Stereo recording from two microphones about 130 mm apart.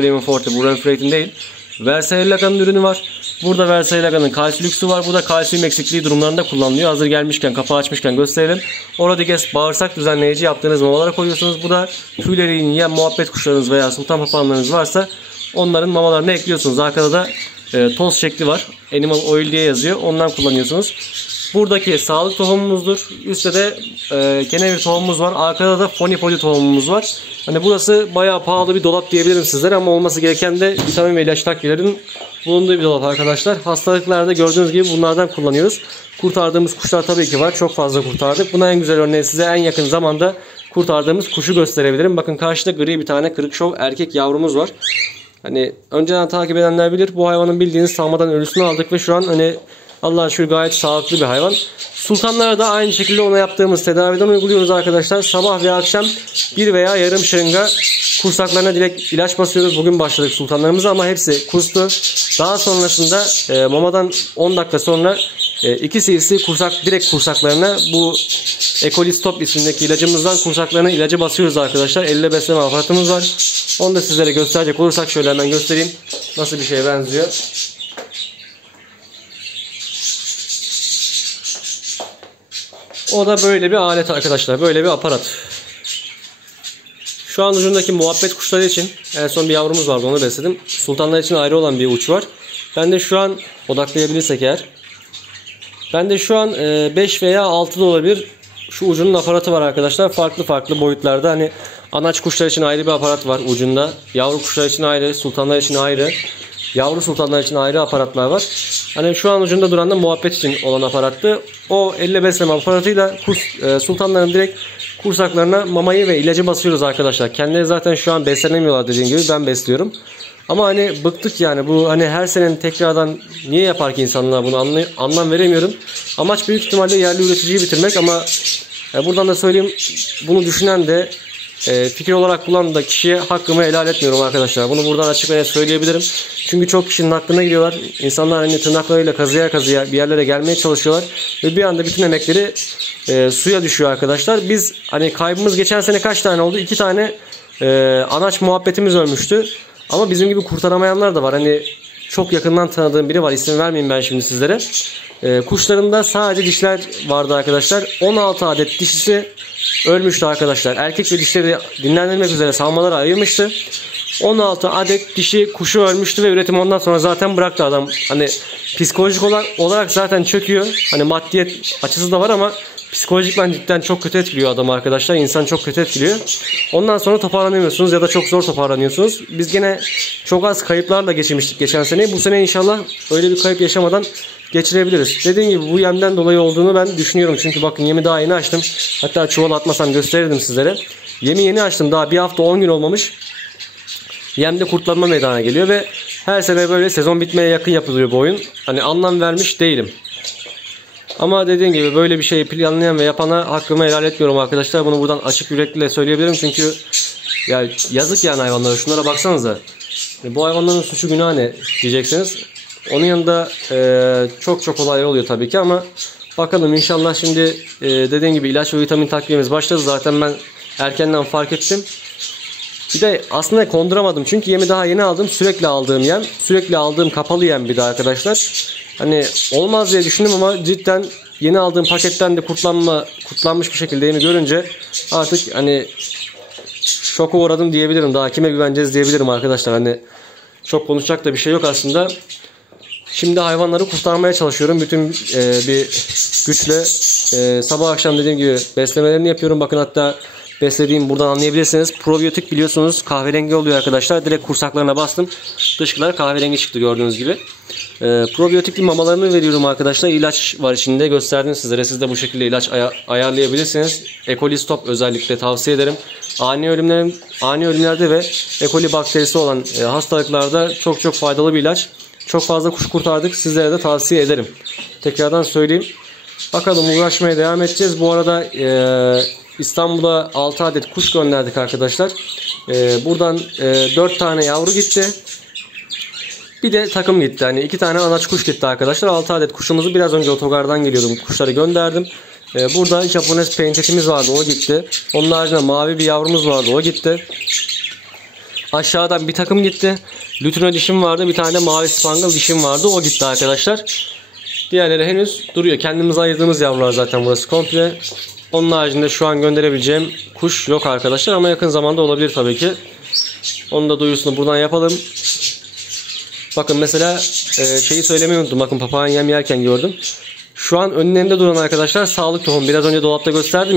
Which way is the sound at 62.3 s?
10° left (ahead or behind).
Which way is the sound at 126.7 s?
10° left (ahead or behind).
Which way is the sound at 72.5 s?
Centre (ahead or behind).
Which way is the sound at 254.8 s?
10° left (ahead or behind).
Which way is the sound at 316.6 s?
Centre (ahead or behind).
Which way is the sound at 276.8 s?
35° left (ahead or behind).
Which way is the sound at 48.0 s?
10° right (ahead or behind).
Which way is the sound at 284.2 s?
20° left (ahead or behind).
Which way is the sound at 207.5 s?
20° left (ahead or behind).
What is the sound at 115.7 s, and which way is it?
Speech, 15° left (ahead or behind).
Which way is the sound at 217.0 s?
35° left (ahead or behind).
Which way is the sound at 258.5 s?
30° left (ahead or behind).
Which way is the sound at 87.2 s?
5° right (ahead or behind).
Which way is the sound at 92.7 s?
10° right (ahead or behind).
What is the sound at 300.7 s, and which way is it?
A man's voice, 5° left (ahead or behind).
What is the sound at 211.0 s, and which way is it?
Speech, 40° left (ahead or behind).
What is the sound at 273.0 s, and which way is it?
A man's voice, 30° left (ahead or behind).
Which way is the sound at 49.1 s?
10° left (ahead or behind).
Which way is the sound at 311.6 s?
5° right (ahead or behind).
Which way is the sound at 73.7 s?
20° right (ahead or behind).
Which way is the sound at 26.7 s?
35° left (ahead or behind).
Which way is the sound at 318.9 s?
15° left (ahead or behind).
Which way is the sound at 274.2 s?
15° left (ahead or behind).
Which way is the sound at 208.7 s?
10° left (ahead or behind).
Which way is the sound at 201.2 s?
10° left (ahead or behind).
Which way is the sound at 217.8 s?
15° left (ahead or behind).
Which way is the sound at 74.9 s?
Centre (ahead or behind).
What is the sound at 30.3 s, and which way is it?
Speech, 10° left (ahead or behind).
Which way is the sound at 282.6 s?
20° left (ahead or behind).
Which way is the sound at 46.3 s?
5° right (ahead or behind).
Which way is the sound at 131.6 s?
5° right (ahead or behind).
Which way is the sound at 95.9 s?
10° right (ahead or behind).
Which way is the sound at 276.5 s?
20° left (ahead or behind).